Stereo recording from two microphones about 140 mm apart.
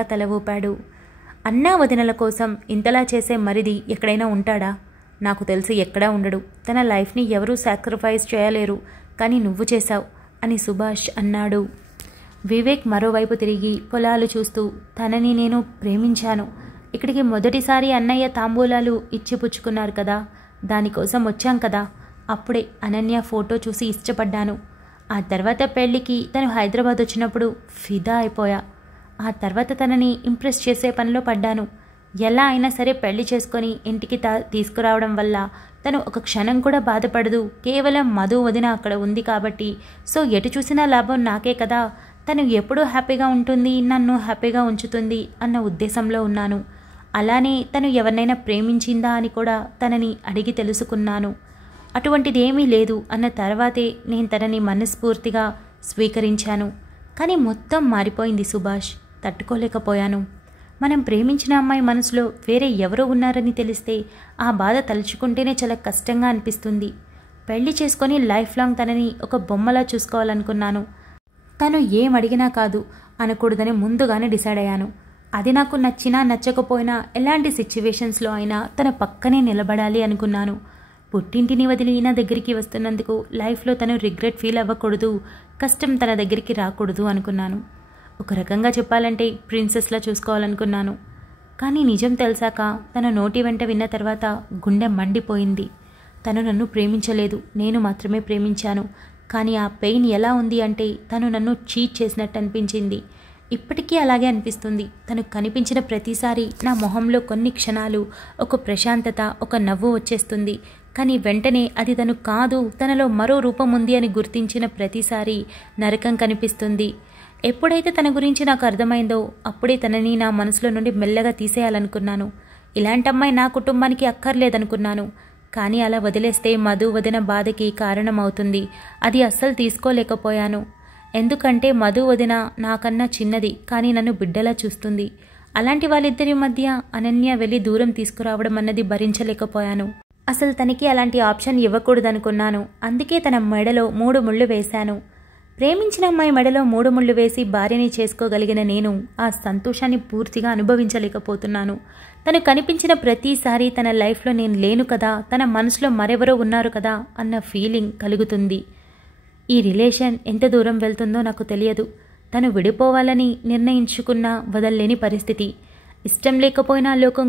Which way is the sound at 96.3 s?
5° right (ahead or behind).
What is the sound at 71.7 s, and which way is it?
A woman's voice, 20° right (ahead or behind).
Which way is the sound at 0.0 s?
15° right (ahead or behind).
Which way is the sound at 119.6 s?
10° right (ahead or behind).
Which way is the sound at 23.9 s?
5° right (ahead or behind).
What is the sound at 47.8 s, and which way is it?
A woman's voice, 5° right (ahead or behind).